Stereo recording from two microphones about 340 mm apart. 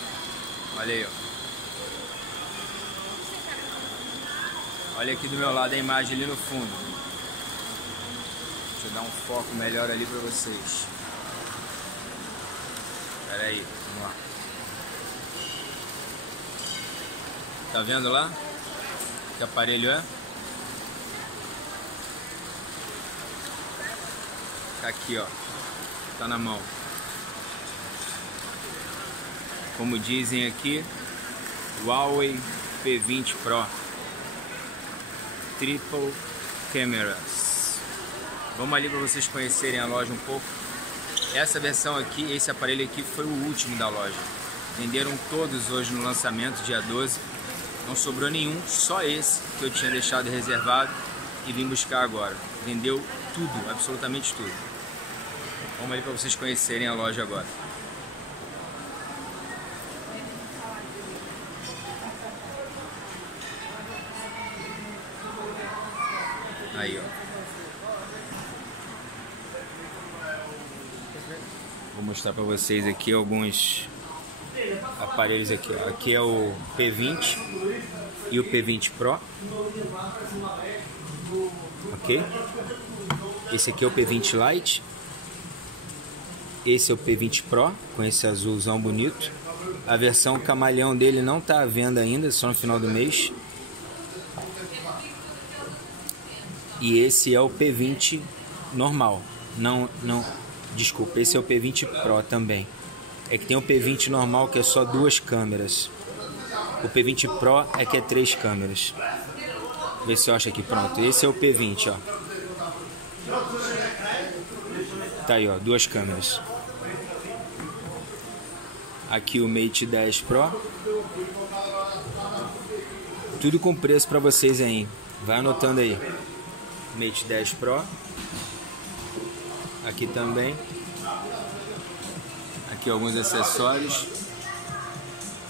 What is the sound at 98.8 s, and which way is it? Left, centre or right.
Speech, centre.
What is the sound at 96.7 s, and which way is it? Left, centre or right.
Speech, centre.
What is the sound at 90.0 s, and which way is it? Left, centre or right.
Speech, centre.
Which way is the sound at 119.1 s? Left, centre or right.
Centre.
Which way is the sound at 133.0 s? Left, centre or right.
Centre.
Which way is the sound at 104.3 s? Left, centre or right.
Right.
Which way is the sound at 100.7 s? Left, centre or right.
Centre.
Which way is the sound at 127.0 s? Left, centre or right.
Right.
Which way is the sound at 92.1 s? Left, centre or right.
Right.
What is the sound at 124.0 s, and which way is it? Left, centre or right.
Speech, right.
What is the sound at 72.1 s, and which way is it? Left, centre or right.
Speech, right.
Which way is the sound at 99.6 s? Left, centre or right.
Right.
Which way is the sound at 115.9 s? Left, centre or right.
Right.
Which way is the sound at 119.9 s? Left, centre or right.
Right.